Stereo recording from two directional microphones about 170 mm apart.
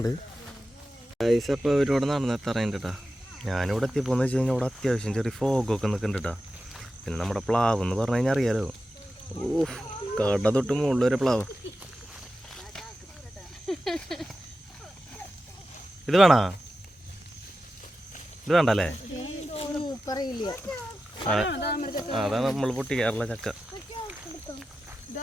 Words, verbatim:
അപ്പോൾ ഇവരോട് നടന്നെത്താറുണ്ട് കേട്ടോ. ഞാനിവിടെ എത്തിയപ്പോൾ എന്ന് വെച്ച് കഴിഞ്ഞാൽ ഇവിടെ അത്യാവശ്യം ചെറിയ ഫോഗൊക്കെ നിൽക്കുന്നുണ്ട് കേട്ടോ. പിന്നെ നമ്മുടെ പ്ലാവ് എന്ന് പറഞ്ഞു കഴിഞ്ഞാൽ അറിയാലോ, ഓ കട തൊട്ട് മുകളിൽ വരെ പ്ലാവ്. ഇത് വേണോ? ഇത് വേണ്ടല്ലേ? അതാണ് നമ്മൾ പൊട്ടിക്കാറുള്ള ചക്ക.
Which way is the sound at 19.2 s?
35° left (ahead or behind).